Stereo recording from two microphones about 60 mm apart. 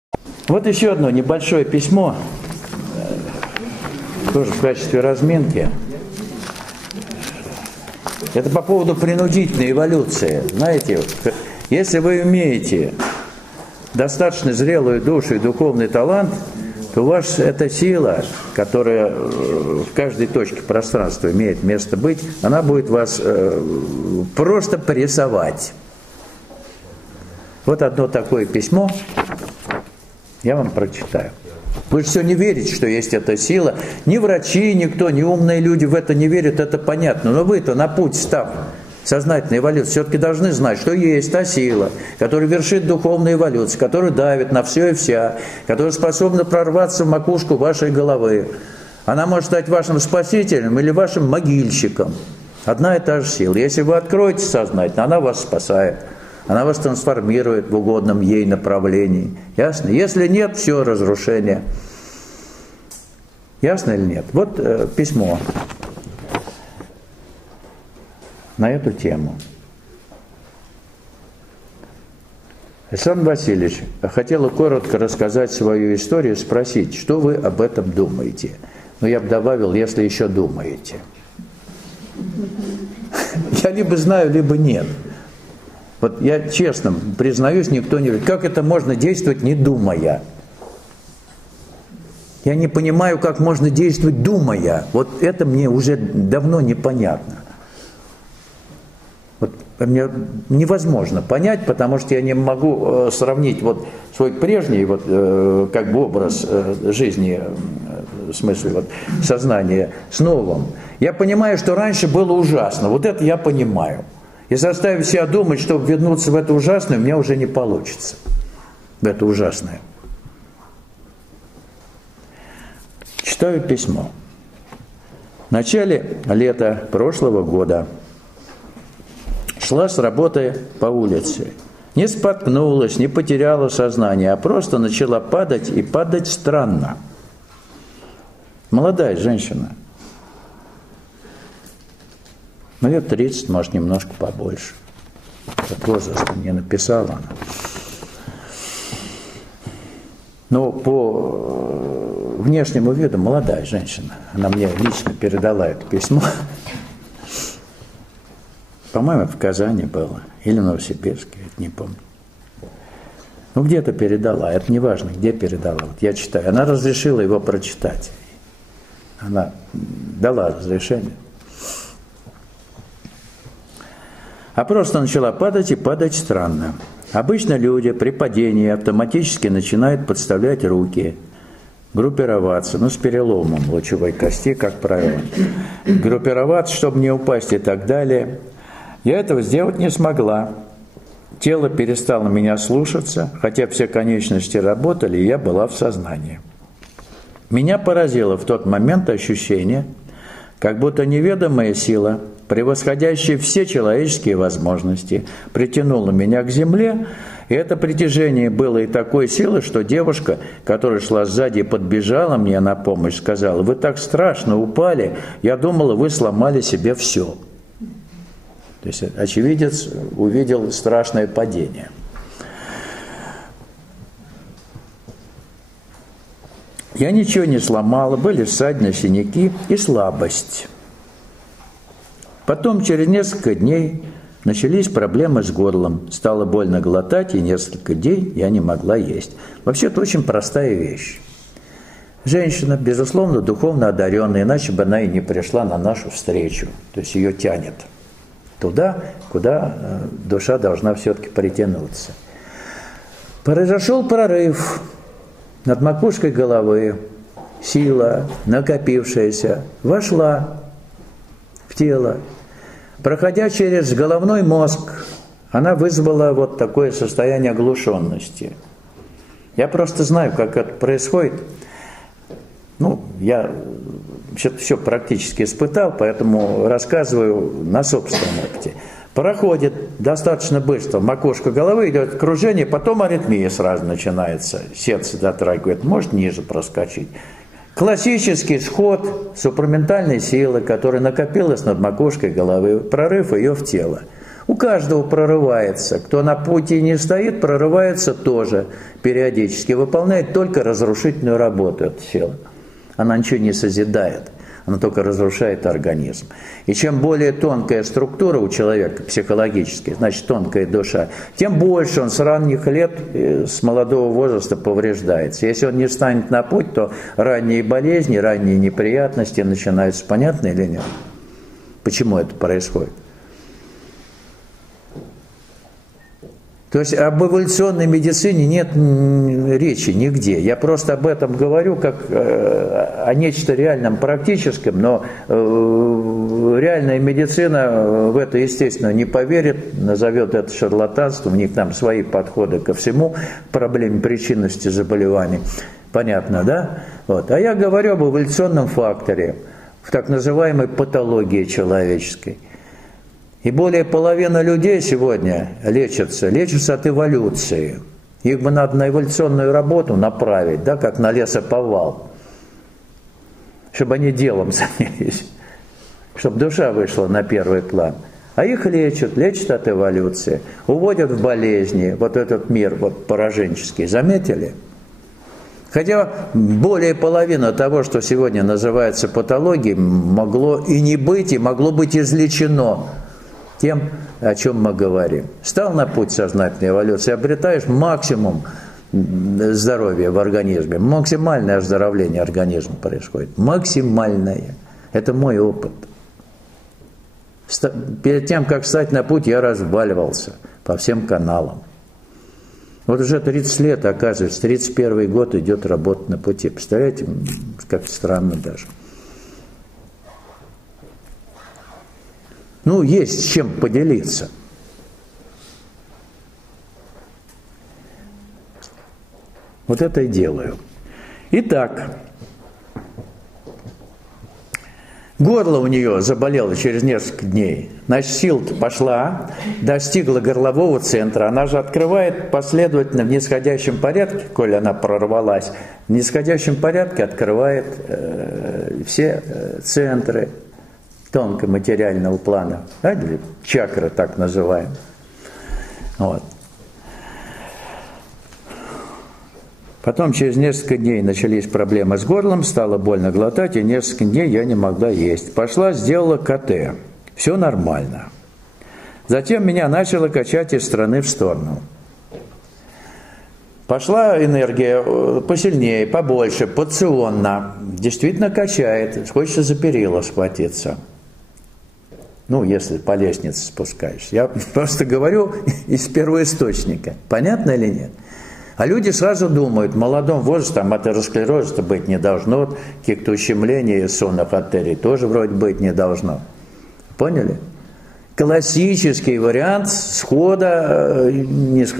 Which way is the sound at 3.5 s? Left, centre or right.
Centre.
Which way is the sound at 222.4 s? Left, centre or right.
Centre.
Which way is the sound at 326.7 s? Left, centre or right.
Centre.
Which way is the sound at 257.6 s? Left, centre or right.
Centre.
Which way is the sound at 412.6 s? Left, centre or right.
Centre.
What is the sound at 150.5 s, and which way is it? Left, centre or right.
Speech, centre.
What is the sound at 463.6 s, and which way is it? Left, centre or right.
Speech, centre.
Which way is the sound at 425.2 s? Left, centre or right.
Centre.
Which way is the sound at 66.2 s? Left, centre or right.
Centre.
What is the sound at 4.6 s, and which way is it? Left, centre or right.
Speech, centre.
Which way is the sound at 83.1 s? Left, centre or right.
Centre.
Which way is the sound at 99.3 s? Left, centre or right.
Centre.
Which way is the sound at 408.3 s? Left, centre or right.
Left.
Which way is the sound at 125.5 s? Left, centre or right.
Centre.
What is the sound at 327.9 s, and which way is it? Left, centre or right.
Speech, centre.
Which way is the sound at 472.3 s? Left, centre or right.
Centre.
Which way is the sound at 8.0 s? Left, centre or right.
Centre.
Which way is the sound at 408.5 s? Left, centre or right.
Centre.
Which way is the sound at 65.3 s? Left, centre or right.
Centre.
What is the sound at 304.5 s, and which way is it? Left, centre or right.
A man's voice, centre.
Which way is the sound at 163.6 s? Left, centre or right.
Centre.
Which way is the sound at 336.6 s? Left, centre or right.
Centre.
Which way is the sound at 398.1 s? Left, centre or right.
Centre.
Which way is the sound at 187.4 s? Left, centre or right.
Centre.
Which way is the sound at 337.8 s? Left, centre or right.
Centre.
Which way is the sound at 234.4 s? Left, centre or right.
Centre.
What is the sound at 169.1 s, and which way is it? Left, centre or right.
Speech, centre.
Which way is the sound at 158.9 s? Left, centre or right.
Centre.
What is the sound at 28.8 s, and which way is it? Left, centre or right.
Speech, centre.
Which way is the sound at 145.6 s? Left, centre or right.
Centre.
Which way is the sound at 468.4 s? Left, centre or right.
Centre.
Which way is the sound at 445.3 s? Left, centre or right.
Centre.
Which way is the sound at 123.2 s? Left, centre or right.
Centre.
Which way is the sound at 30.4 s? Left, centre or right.
Centre.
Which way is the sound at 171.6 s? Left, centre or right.
Centre.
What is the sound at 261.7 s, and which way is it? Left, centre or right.
A man's voice, centre.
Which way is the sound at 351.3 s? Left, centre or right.
Centre.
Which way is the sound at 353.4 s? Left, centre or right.
Centre.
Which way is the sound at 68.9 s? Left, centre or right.
Centre.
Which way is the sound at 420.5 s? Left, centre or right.
Centre.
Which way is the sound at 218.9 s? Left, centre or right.
Centre.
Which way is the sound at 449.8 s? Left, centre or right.
Centre.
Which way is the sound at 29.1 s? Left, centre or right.
Centre.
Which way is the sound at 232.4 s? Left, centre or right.
Centre.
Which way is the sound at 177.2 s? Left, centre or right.
Centre.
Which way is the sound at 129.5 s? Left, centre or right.
Centre.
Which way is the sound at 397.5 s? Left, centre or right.
Centre.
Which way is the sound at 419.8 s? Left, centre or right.
Centre.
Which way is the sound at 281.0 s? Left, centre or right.
Centre.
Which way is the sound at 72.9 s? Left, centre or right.
Centre.